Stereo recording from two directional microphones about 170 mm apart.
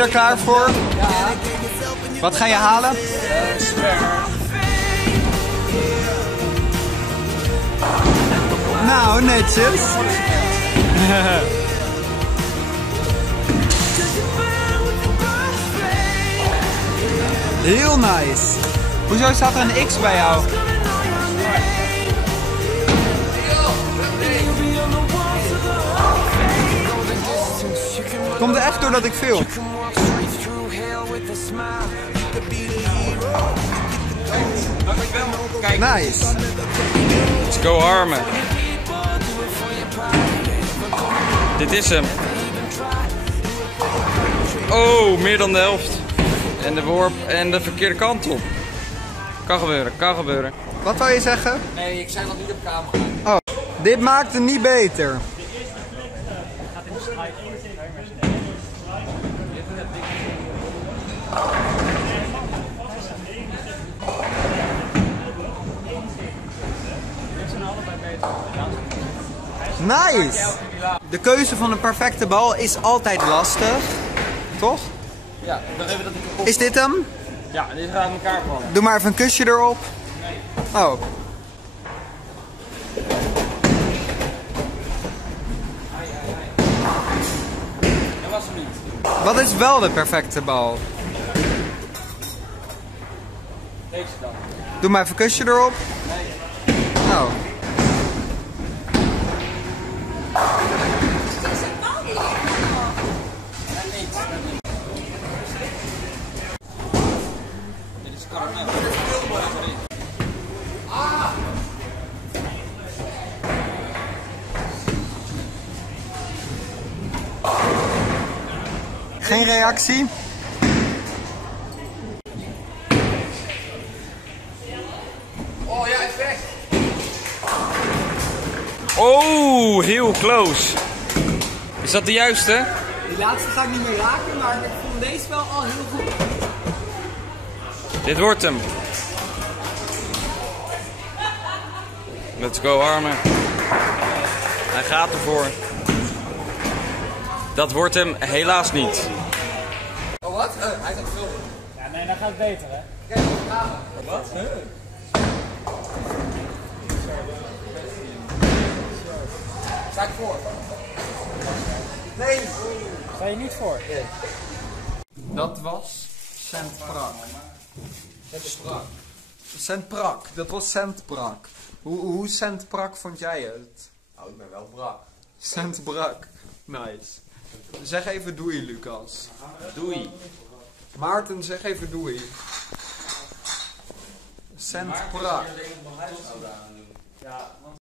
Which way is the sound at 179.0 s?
20° right (ahead or behind).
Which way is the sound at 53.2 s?
5° right (ahead or behind).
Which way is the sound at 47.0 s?
5° right (ahead or behind).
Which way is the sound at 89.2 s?
5° right (ahead or behind).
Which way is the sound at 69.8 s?
20° right (ahead or behind).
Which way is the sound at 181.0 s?
15° right (ahead or behind).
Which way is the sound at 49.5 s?
5° right (ahead or behind).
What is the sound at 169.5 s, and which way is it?
Speech, centre (ahead or behind).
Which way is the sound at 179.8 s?
Centre (ahead or behind).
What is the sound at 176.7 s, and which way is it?
Speech, 5° right (ahead or behind).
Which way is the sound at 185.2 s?
10° right (ahead or behind).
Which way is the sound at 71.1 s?
5° right (ahead or behind).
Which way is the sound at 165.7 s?
10° left (ahead or behind).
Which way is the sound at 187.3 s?
10° left (ahead or behind).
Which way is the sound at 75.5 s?
5° left (ahead or behind).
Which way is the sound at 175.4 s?
25° right (ahead or behind).